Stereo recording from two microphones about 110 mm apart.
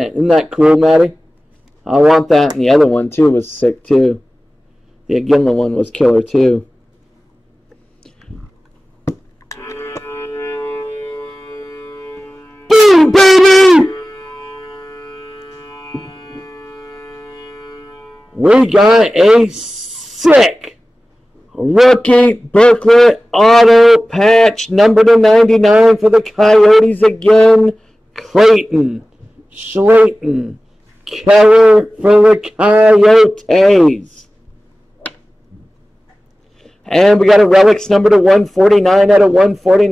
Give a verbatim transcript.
Isn't that cool, Maddie? I want that, and the other one too was sick too. The Iginla one was killer too. Boom, baby! We got a sick rookie booklet auto patch number to ninety-nine for the Coyotes again. Clayton Slayton Keller for the Coyotes. And we got a relics number to one forty-nine out of one forty-nine.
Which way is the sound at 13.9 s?
35° left (ahead or behind).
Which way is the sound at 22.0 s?
10° left (ahead or behind).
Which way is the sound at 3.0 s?
20° left (ahead or behind).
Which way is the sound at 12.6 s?
Centre (ahead or behind).